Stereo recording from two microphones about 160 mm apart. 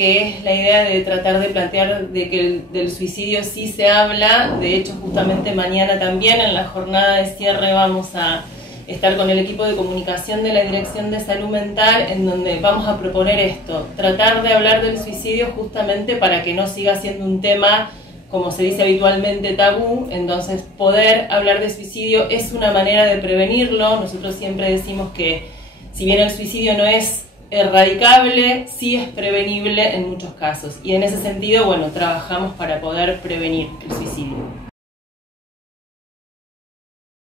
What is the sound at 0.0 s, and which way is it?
Speech, 25° left (ahead or behind).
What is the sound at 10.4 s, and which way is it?
Speech, 25° left (ahead or behind).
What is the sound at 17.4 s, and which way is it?
Speech, 25° left (ahead or behind).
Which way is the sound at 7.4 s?
25° left (ahead or behind).